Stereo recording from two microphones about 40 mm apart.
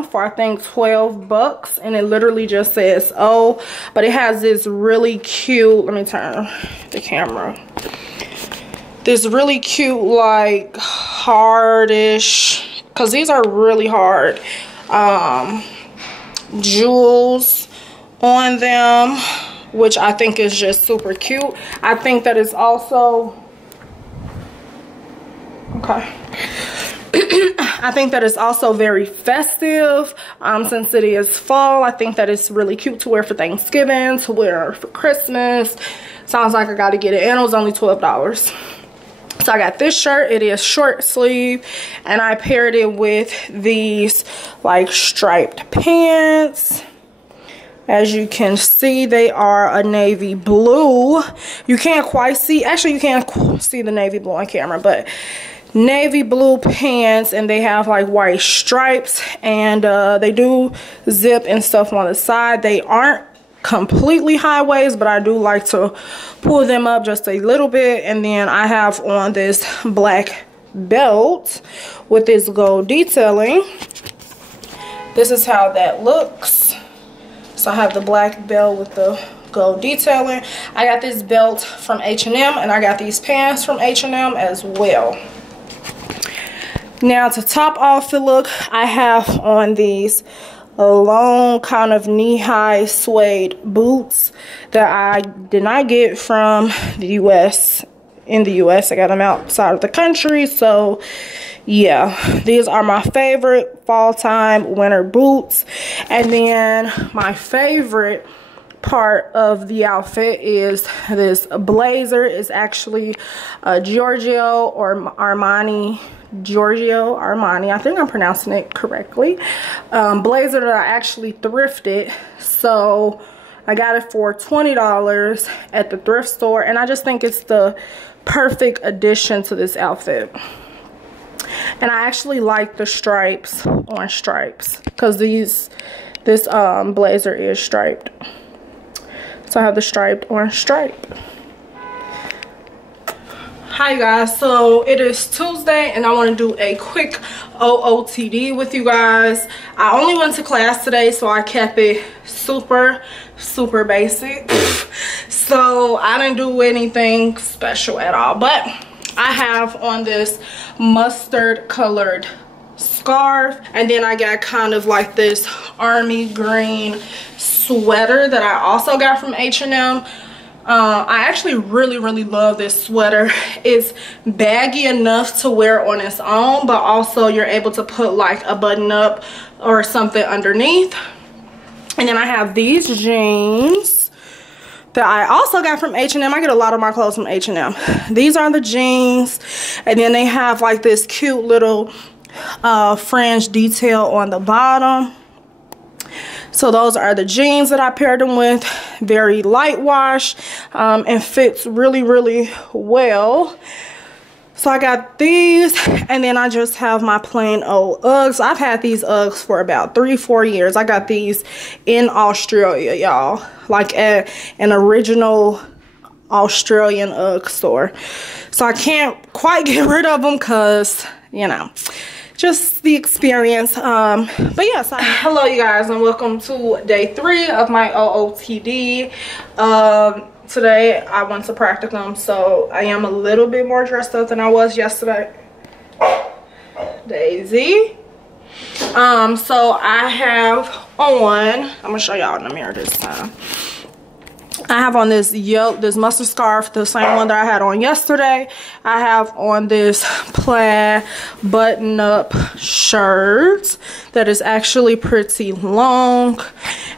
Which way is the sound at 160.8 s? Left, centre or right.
Centre.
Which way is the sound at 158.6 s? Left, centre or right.
Centre.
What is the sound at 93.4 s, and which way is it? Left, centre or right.
Speech, centre.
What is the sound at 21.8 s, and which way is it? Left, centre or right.
A woman's voice, centre.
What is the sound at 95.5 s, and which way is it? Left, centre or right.
Speech, centre.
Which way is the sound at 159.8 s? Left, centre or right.
Centre.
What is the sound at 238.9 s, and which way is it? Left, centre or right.
Speech, centre.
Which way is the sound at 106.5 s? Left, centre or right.
Right.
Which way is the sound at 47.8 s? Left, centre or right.
Centre.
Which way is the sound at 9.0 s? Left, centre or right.
Centre.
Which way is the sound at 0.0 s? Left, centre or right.
Right.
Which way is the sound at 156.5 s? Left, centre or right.
Centre.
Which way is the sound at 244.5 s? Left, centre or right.
Centre.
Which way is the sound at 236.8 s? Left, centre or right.
Centre.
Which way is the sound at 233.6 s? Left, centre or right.
Centre.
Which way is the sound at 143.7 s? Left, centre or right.
Centre.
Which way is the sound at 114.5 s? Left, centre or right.
Left.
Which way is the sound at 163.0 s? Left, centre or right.
Centre.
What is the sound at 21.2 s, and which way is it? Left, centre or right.
Speech, right.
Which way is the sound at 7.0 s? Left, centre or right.
Right.